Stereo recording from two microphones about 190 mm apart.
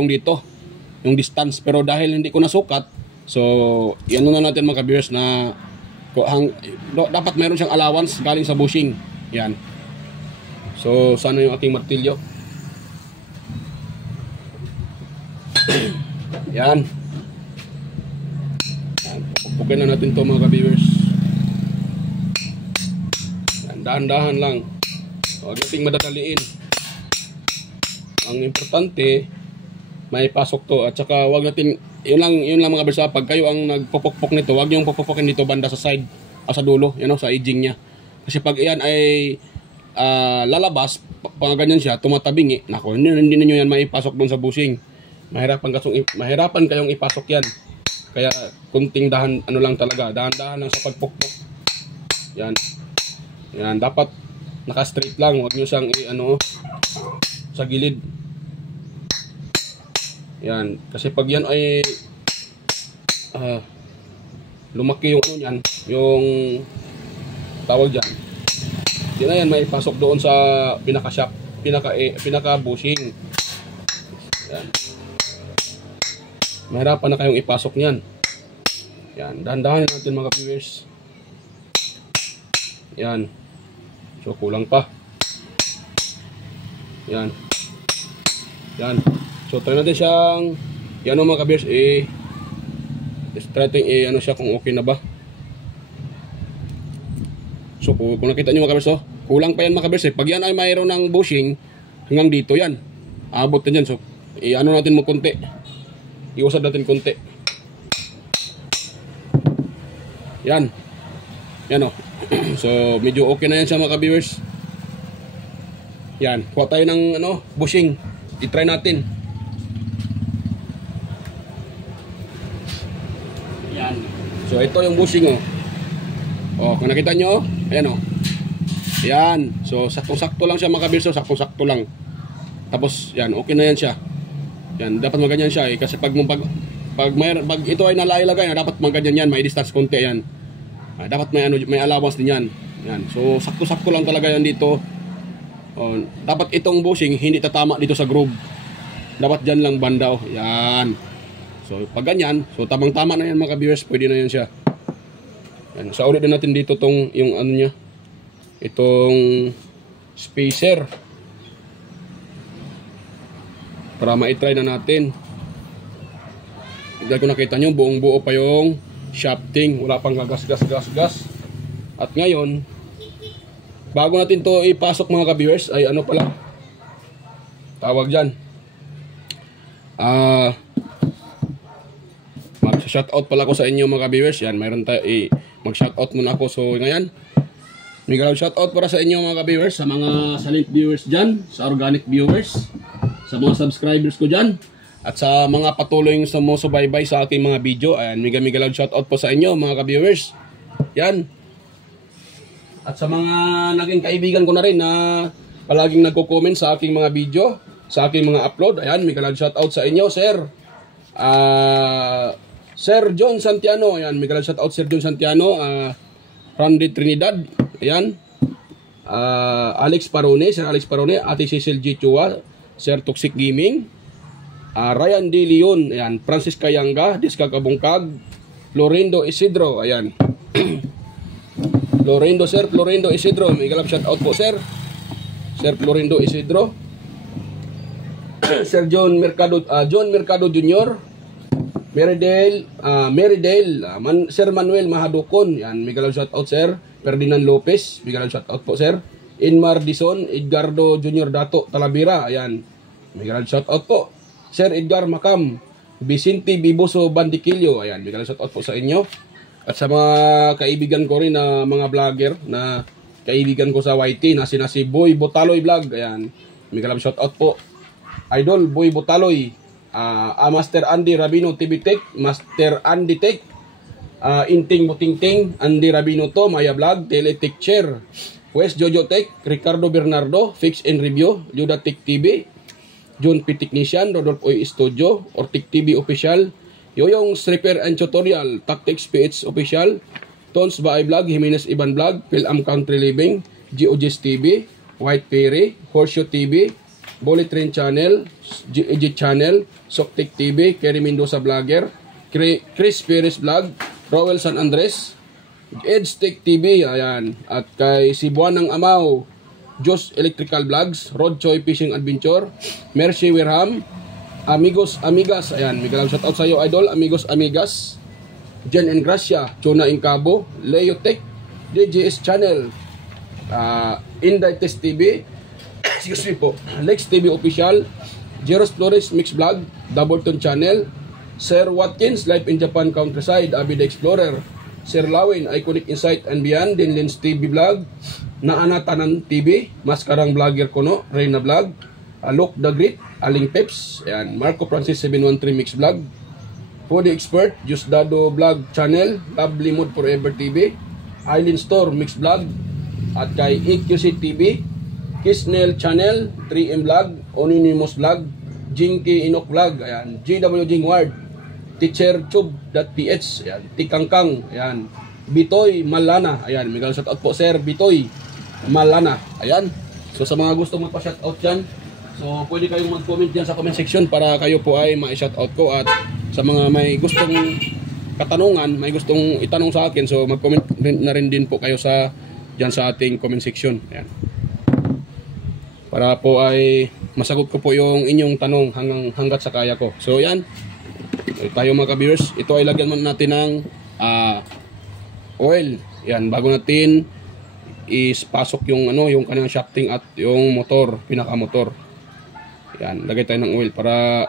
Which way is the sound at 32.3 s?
40° right (ahead or behind).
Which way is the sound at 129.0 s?
45° right (ahead or behind).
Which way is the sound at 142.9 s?
40° right (ahead or behind).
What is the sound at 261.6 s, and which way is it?
Speech, 55° right (ahead or behind).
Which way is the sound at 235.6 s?
60° right (ahead or behind).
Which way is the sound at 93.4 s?
50° right (ahead or behind).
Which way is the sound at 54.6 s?
55° right (ahead or behind).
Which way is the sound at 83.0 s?
55° right (ahead or behind).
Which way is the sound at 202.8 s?
60° right (ahead or behind).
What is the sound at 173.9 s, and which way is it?
Speech, 50° right (ahead or behind).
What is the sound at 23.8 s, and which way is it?
Speech, 55° right (ahead or behind).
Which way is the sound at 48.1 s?
55° right (ahead or behind).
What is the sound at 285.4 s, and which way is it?
A man's voice, 60° right (ahead or behind).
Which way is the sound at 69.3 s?
60° right (ahead or behind).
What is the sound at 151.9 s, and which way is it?
Speech, 45° right (ahead or behind).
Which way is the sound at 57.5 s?
55° right (ahead or behind).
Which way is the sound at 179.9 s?
55° right (ahead or behind).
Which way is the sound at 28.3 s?
55° right (ahead or behind).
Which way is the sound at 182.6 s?
45° right (ahead or behind).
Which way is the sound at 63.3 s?
55° right (ahead or behind).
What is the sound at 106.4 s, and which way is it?
Speech, 55° right (ahead or behind).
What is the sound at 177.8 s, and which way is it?
Speech, 45° right (ahead or behind).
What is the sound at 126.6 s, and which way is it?
A man's voice, 45° right (ahead or behind).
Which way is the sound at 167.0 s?
50° right (ahead or behind).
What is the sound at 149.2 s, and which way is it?
Speech, 45° right (ahead or behind).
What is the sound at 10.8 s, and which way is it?
Speech, 55° right (ahead or behind).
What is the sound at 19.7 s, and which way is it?
Speech, 50° right (ahead or behind).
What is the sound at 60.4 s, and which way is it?
Speech, 60° right (ahead or behind).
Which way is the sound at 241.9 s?
55° right (ahead or behind).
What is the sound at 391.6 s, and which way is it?
Speech, 55° right (ahead or behind).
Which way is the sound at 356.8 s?
55° right (ahead or behind).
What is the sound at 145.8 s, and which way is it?
Speech, 45° right (ahead or behind).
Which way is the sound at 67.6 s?
60° right (ahead or behind).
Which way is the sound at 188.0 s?
50° right (ahead or behind).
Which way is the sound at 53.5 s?
60° right (ahead or behind).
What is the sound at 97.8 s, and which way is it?
Speech, 50° right (ahead or behind).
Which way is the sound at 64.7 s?
50° right (ahead or behind).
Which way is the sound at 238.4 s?
60° right (ahead or behind).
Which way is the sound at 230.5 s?
50° right (ahead or behind).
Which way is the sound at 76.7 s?
55° right (ahead or behind).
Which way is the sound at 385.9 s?
55° right (ahead or behind).